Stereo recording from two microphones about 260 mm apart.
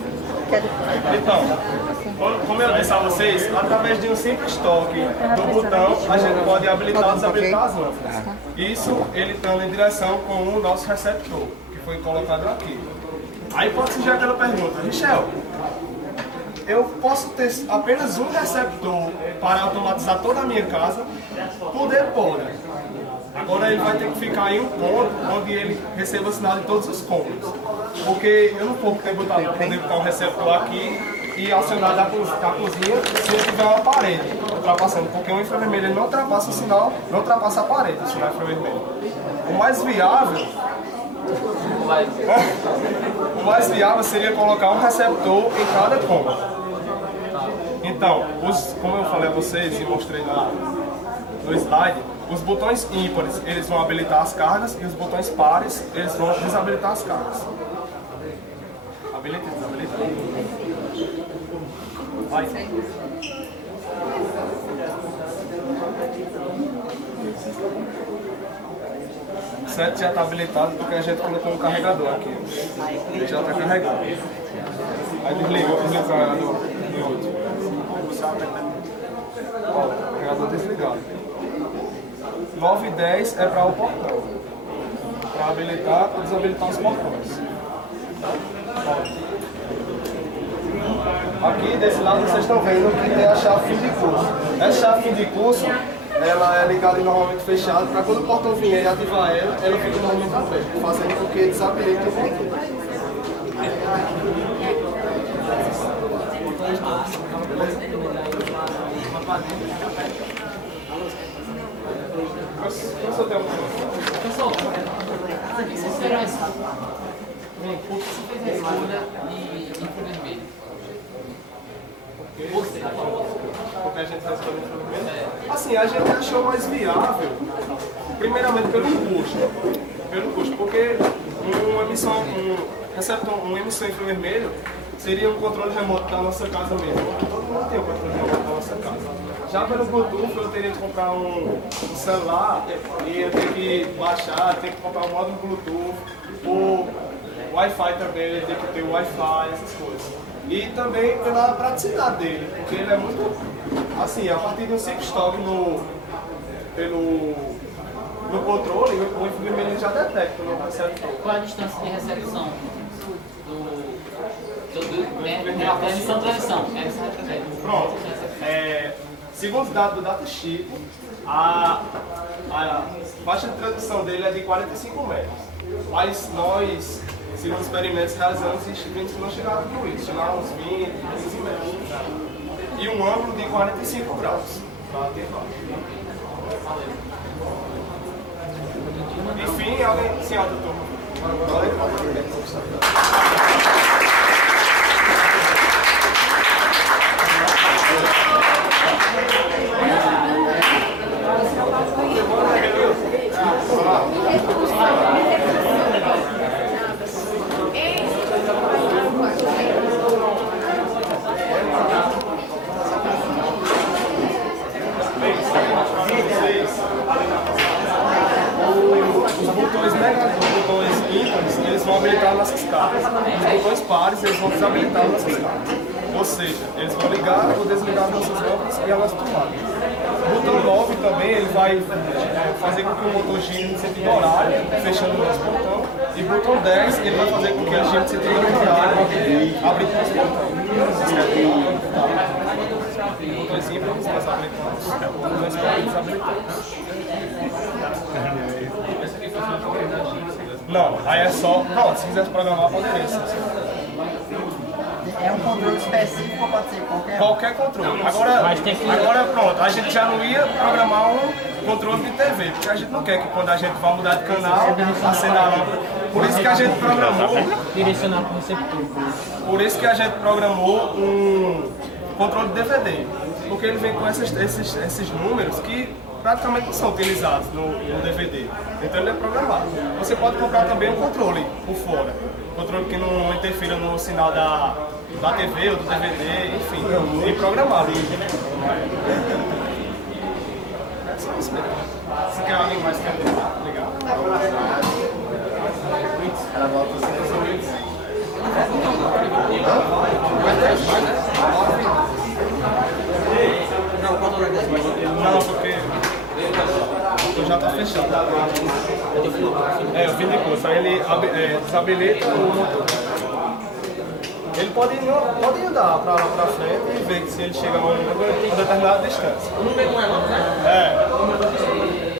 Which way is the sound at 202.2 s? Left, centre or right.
Centre.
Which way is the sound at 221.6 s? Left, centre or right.
Centre.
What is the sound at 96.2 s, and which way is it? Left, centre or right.
Speech, centre.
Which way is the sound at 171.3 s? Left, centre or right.
Centre.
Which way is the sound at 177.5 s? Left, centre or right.
Centre.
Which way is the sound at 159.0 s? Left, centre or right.
Centre.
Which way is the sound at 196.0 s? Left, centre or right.
Centre.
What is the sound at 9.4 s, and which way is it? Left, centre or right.
A man's voice, centre.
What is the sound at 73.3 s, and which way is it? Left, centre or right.
Speech, centre.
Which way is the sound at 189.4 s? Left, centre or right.
Centre.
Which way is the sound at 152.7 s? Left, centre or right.
Centre.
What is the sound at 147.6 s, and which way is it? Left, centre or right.
A man's voice, centre.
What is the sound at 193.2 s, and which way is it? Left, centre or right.
Applause, centre.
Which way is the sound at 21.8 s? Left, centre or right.
Centre.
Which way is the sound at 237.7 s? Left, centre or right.
Right.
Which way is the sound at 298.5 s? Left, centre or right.
Right.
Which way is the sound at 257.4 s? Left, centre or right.
Centre.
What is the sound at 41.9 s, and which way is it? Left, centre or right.
Speech, centre.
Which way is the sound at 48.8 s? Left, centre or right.
Centre.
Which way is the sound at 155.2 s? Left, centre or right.
Right.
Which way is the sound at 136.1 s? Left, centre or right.
Right.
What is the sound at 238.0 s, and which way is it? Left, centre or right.
Speech, centre.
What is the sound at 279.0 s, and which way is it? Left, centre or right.
Speech, centre.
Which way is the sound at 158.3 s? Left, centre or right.
Right.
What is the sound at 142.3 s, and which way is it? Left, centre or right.
Speech, centre.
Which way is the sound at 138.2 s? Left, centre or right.
Centre.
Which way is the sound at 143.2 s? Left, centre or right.
Centre.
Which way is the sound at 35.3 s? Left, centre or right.
Centre.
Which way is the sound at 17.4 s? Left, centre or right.
Centre.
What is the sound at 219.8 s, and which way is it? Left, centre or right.
Chatter, centre.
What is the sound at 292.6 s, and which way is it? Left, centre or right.
Speech, centre.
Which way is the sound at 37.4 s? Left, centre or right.
Centre.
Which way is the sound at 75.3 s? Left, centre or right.
Right.